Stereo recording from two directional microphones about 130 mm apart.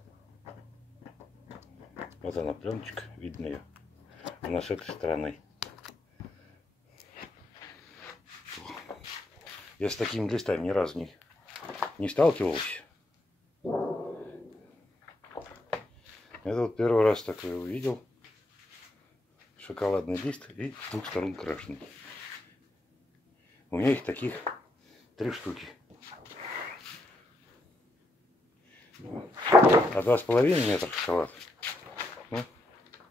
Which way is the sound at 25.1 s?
Centre (ahead or behind).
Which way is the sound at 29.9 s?
15° left (ahead or behind).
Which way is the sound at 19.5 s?
5° left (ahead or behind).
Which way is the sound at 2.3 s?
5° left (ahead or behind).